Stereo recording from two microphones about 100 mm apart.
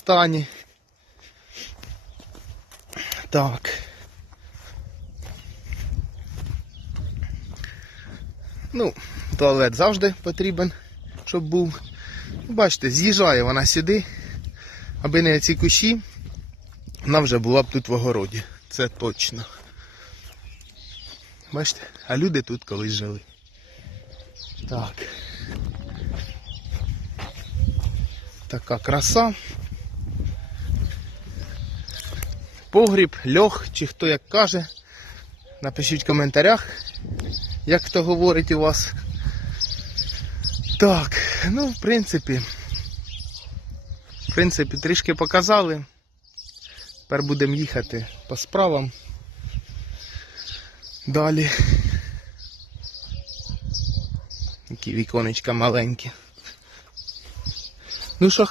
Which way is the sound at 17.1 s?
30° right (ahead or behind).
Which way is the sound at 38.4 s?
35° right (ahead or behind).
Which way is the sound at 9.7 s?
50° right (ahead or behind).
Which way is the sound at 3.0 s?
65° right (ahead or behind).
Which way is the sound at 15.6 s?
45° right (ahead or behind).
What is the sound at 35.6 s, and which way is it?
Speech, 25° right (ahead or behind).